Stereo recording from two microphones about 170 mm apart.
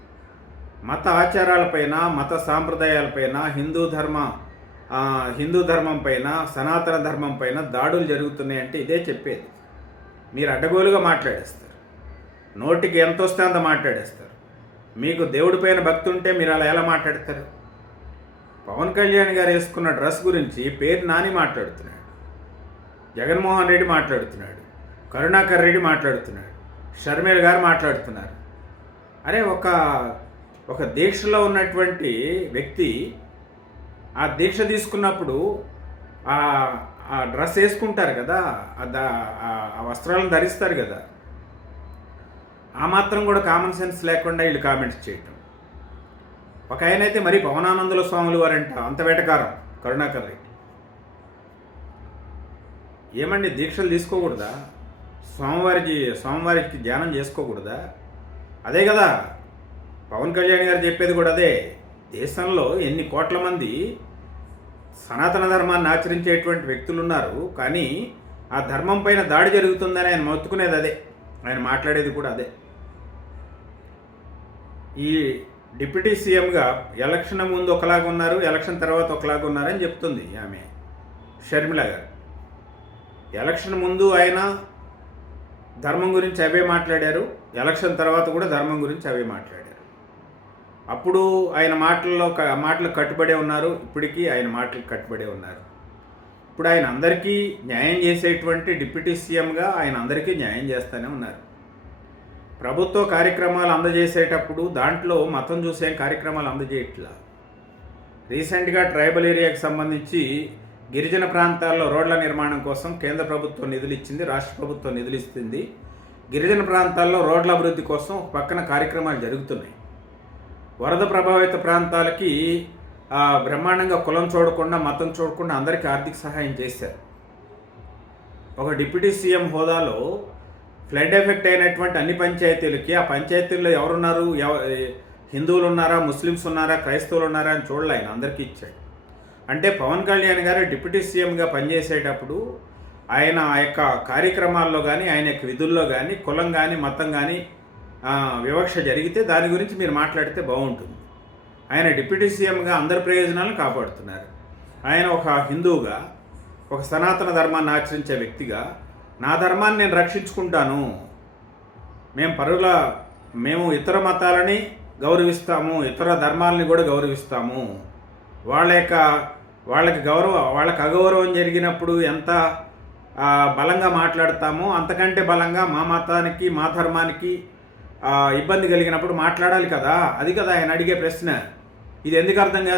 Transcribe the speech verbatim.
మత ఆచారాలపైన, మత సాంప్రదాయాలపైన, హిందూ ధర్మ హిందూ ధర్మం పైన, సనాతన ధర్మం పైన దాడులు జరుగుతున్నాయంటే ఇదే చెప్పేది. మీరు అడ్డగోలుగా మాట్లాడేస్తారు, నోటికి ఎంత వస్తే అంత మాట్లాడేస్తారు. మీకు దేవుడి పైన భక్తి ఉంటే మీరు అలా ఎలా మాట్లాడతారు? పవన్ కళ్యాణ్ గారు వేసుకున్న డ్రెస్ గురించి పేరు నాని మాట్లాడుతున్నాడు, జగన్మోహన్ రెడ్డి మాట్లాడుతున్నాడు, కరుణాకర్ రెడ్డి మాట్లాడుతున్నాడు, షర్మిల గారు మాట్లాడుతున్నారు. అరే ఒక ఒక దీక్షలో ఉన్నటువంటి వ్యక్తి ఆ దీక్ష తీసుకున్నప్పుడు ఆ డ్రెస్ వేసుకుంటారు కదా, ఆ వస్త్రాలను ధరిస్తారు కదా. ఆ మాత్రం కూడా కామన్ సెన్స్ లేకుండా వీళ్ళు కామెంట్స్ చేయటం. ఒక ఆయన అయితే మరి పవనానందుల స్వాములు వారంట అంత వేటకారం కరుణాకర్ రెడ్డి. ఏమండి దీక్షలు తీసుకోకూడదా? స్వామివారికి స్వామివారికి ధ్యానం చేసుకోకూడదా? అదే కదా పవన్ కళ్యాణ్ గారు చెప్పేది కూడా అదే. దేశంలో ఎన్ని కోట్ల మంది సనాతన ధర్మాన్ని ఆచరించేటువంటి వ్యక్తులు ఉన్నారు, కానీ ఆ ధర్మం పైన దాడి జరుగుతుందని ఆయన మొత్తుకునేది అదే, ఆయన మాట్లాడేది కూడా అదే. ఈ డిప్యూటీ సీఎంగా ఎలక్షన్ ముందు ఒకలాగా ఉన్నారు, ఎలక్షన్ తర్వాత ఒకలాగా ఉన్నారని చెప్తుంది ఆమె షర్మిల గారు. ఎలక్షన్ ముందు ఆయన ధర్మం గురించి అవే మాట్లాడారు, ఎలక్షన్ తర్వాత కూడా ధర్మం గురించి అవే మాట్లాడారు. అప్పుడు ఆయన మాటల్లో మాటలకు కట్టుబడే ఉన్నారు, ఇప్పటికీ ఆయన మాటలకు కట్టుబడే ఉన్నారు. ఇప్పుడు ఆయన అందరికీ న్యాయం చేసేటువంటి డిప్యూటీ సీఎంగా ఆయన అందరికీ న్యాయం చేస్తూనే ఉన్నారు. ప్రభుత్వ కార్యక్రమాలు అందజేసేటప్పుడు దాంట్లో మతం చూసే కార్యక్రమాలు అందజేయట్లా. రీసెంట్గా ట్రైబల్ ఏరియాకి సంబంధించి గిరిజన ప్రాంతాల్లో రోడ్ల నిర్మాణం కోసం కేంద్ర ప్రభుత్వం నిధులు ఇచ్చింది, రాష్ట్ర ప్రభుత్వం నిధులు ఇస్తుంది. గిరిజన ప్రాంతాల్లో రోడ్ల అభివృద్ధి కోసం పక్కన కార్యక్రమాలు జరుగుతున్నాయి. వరద ప్రభావిత ప్రాంతాలకి బ్రహ్మాండంగా కులం చూడకుండా, మతం చూడకుండా అందరికీ ఆర్థిక సహాయం చేశారు. ఒక డిప్యూటీ సీఎం హోదాలో ఫ్లడ్ ఎఫెక్ట్ అయినటువంటి అన్ని పంచాయతీలకి, ఆ పంచాయతీల్లో ఎవరున్నారు, హిందువులు ఉన్నారా, ముస్లిమ్స్ ఉన్నారా, క్రైస్తవులు ఉన్నారా అని చూడాలి, ఆయన అందరికీ ఇచ్చాడు. అంటే పవన్ కళ్యాణ్ గారు డిప్యూటీ సీఎంగా పనిచేసేటప్పుడు ఆయన ఆ యొక్క కార్యక్రమాల్లో కానీ, ఆయన యొక్క విధుల్లో కానీ కులం కానీ మతం కానీ వివక్ష జరిగితే దాని గురించి మీరు మాట్లాడితే బాగుంటుంది. ఆయన డిప్యూటీ సీఎంగా అందరి ప్రయోజనాలను కాపాడుతున్నారు. ఆయన ఒక హిందువుగా, ఒక సనాతన ధర్మాన్ని ఆచరించే వ్యక్తిగా నా ధర్మాన్ని నేను రక్షించుకుంటాను, మేము పరుల మేము ఇతర మతాలని గౌరవిస్తాము, ఇతర ధర్మాలని కూడా గౌరవిస్తాము. వాళ్ళ యొక్క వాళ్ళకి గౌరవం వాళ్ళకి అగౌరవం జరిగినప్పుడు ఎంత బలంగా మాట్లాడతామో అంతకంటే బలంగా మా మతానికి మా ధర్మానికి ఇబ్బంది కలిగినప్పుడు మాట్లాడాలి కదా. అది కదా ఆయన అడిగే ప్రశ్న. ఇది ఎందుకు అర్థం కాదు?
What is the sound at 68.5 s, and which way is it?
A man's voice, 15° right (ahead or behind).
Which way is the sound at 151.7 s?
15° right (ahead or behind).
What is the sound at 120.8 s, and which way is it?
A man's voice, 15° right (ahead or behind).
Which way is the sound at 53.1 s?
15° right (ahead or behind).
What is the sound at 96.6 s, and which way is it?
Speech, 15° right (ahead or behind).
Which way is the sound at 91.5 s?
15° right (ahead or behind).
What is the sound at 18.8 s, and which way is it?
Speech, 15° right (ahead or behind).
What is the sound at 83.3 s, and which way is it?
A man's voice, 15° right (ahead or behind).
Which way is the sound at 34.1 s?
15° right (ahead or behind).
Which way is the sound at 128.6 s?
15° right (ahead or behind).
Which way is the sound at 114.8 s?
15° right (ahead or behind).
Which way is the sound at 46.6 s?
15° right (ahead or behind).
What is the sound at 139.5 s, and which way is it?
A man's voice, 15° right (ahead or behind).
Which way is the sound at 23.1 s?
15° right (ahead or behind).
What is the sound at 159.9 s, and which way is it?
A man's voice, 15° right (ahead or behind).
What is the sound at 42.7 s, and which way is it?
Speech, 15° right (ahead or behind).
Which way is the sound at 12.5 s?
15° right (ahead or behind).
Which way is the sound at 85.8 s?
15° right (ahead or behind).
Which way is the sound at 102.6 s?
15° right (ahead or behind).